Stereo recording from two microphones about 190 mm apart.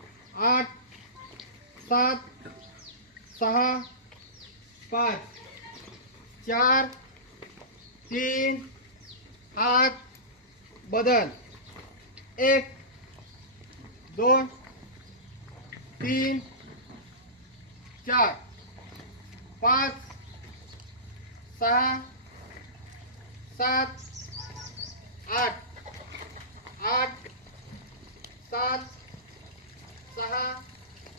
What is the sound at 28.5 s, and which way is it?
Speech, 50° left (ahead or behind).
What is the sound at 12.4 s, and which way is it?
Speech, 45° left (ahead or behind).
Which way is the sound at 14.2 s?
45° left (ahead or behind).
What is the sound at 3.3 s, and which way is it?
Speech, 45° left (ahead or behind).